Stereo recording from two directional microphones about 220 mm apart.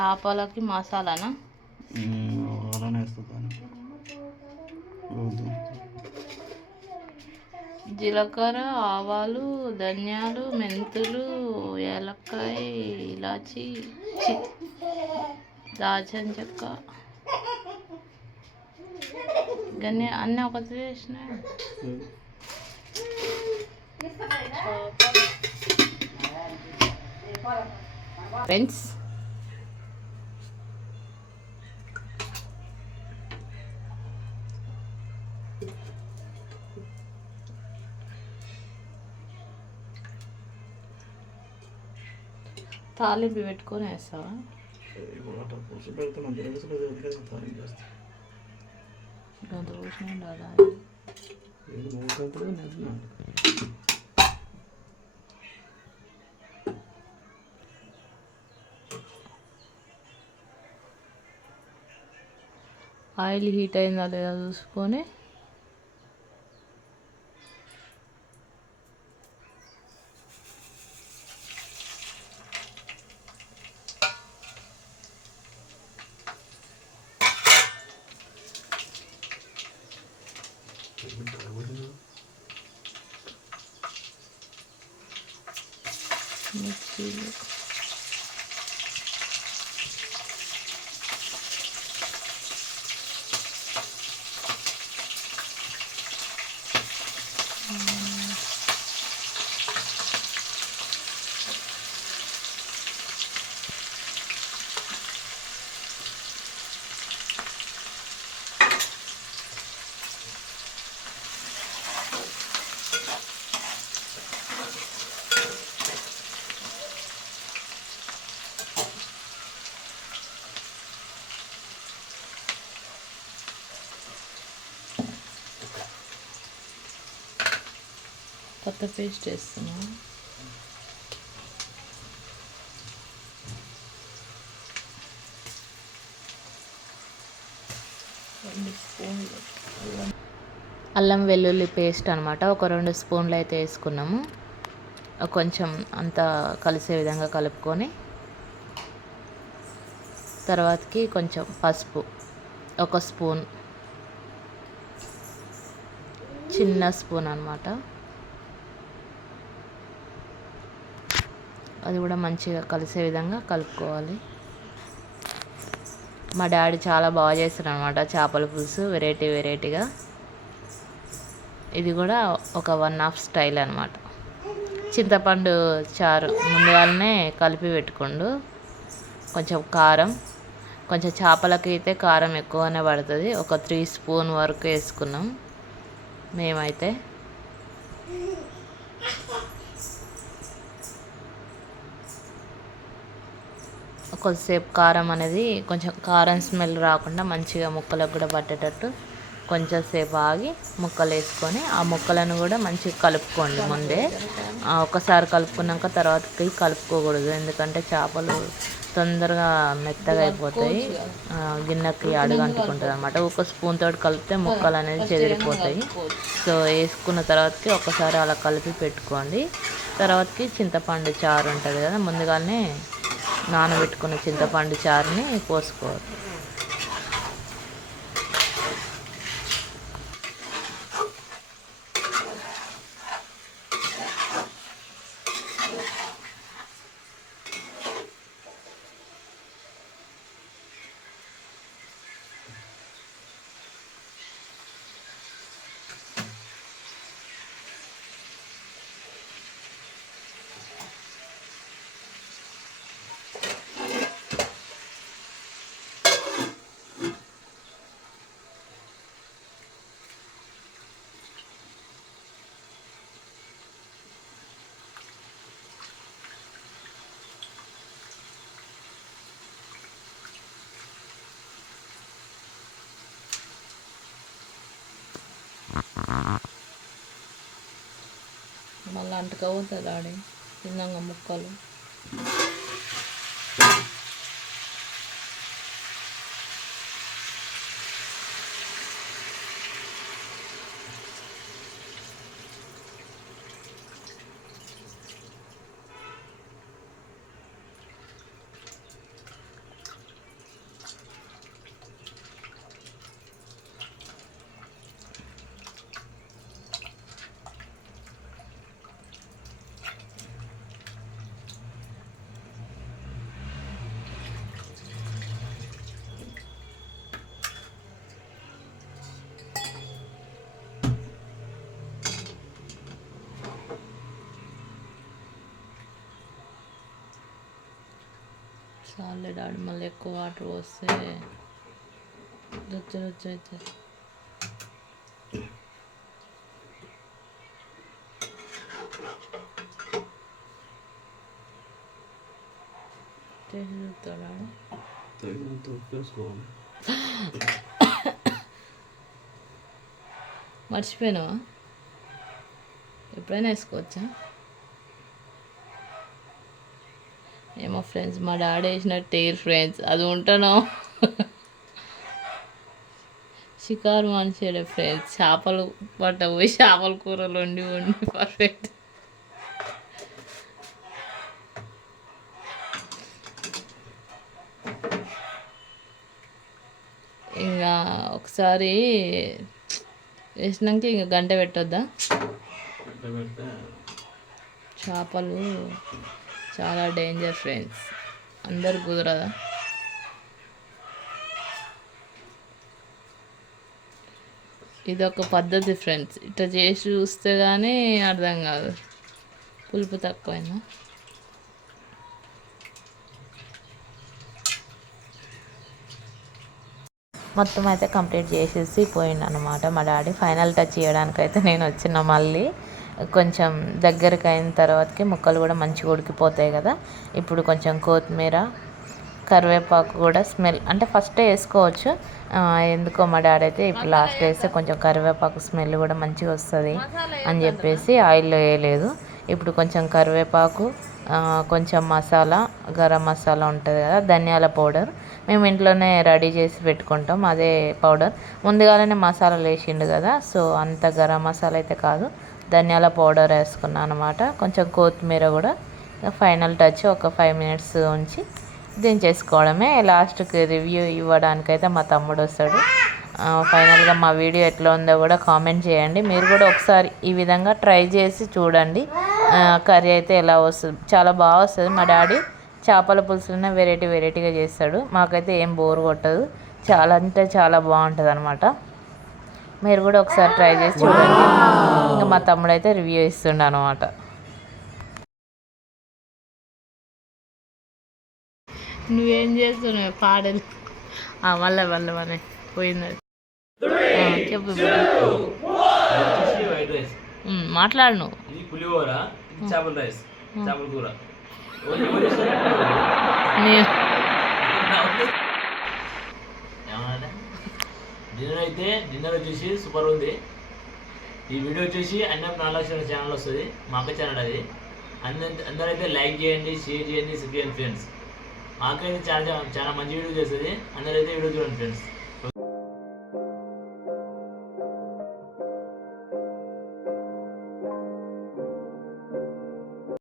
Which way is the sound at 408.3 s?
15° right (ahead or behind).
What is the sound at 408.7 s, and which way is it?
A woman's voice, 25° right (ahead or behind).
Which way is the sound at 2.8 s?
15° right (ahead or behind).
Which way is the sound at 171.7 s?
10° right (ahead or behind).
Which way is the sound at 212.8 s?
10° right (ahead or behind).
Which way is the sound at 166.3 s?
10° right (ahead or behind).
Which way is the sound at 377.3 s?
30° right (ahead or behind).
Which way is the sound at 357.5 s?
30° right (ahead or behind).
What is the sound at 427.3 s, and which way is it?
A woman's voice, 15° right (ahead or behind).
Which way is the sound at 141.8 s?
15° right (ahead or behind).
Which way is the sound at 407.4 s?
25° right (ahead or behind).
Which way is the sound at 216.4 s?
5° right (ahead or behind).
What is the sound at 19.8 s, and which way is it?
Speech, centre (ahead or behind).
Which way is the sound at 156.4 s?
10° right (ahead or behind).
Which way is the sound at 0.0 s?
Centre (ahead or behind).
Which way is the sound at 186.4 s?
10° right (ahead or behind).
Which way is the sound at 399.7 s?
35° right (ahead or behind).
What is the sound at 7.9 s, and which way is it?
Speech, centre (ahead or behind).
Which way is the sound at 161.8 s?
10° right (ahead or behind).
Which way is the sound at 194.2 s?
10° right (ahead or behind).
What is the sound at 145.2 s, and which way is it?
A woman's voice, 10° right (ahead or behind).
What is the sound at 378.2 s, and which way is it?
A woman's voice, 35° right (ahead or behind).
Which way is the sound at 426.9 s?
10° left (ahead or behind).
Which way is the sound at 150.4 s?
10° right (ahead or behind).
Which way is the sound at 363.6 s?
25° right (ahead or behind).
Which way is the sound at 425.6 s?
15° right (ahead or behind).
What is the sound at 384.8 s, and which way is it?
A woman's voice, 35° right (ahead or behind).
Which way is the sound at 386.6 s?
35° right (ahead or behind).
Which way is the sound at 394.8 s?
35° right (ahead or behind).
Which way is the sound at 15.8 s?
Centre (ahead or behind).